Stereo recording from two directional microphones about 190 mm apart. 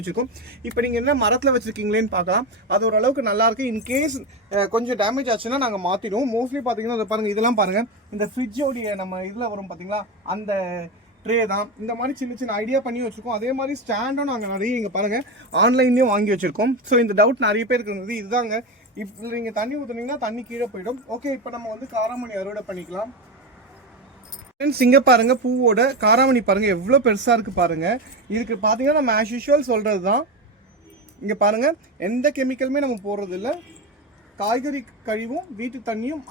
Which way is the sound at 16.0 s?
45° right (ahead or behind).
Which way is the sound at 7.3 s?
45° right (ahead or behind).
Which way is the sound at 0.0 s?
55° right (ahead or behind).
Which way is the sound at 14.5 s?
40° right (ahead or behind).